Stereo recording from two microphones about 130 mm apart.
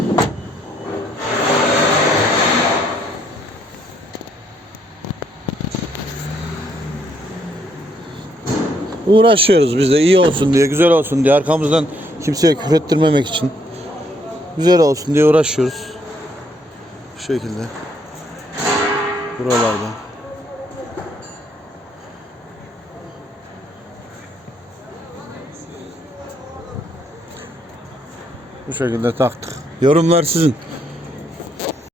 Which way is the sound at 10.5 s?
20° right (ahead or behind).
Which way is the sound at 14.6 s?
30° right (ahead or behind).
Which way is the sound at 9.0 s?
40° right (ahead or behind).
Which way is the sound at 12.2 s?
30° right (ahead or behind).